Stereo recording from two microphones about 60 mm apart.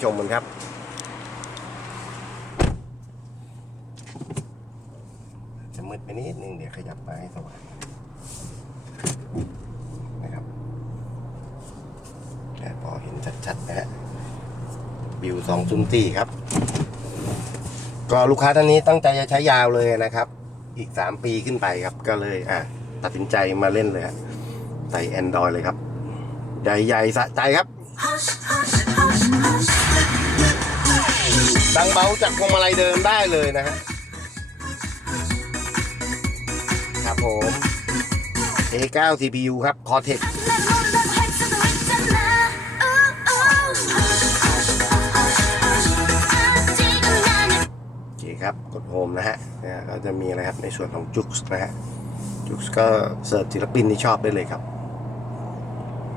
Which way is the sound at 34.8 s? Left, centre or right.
Centre.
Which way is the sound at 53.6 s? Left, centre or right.
Centre.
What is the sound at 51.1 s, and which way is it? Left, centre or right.
Speech, centre.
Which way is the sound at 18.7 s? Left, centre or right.
Centre.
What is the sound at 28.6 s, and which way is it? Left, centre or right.
Music, centre.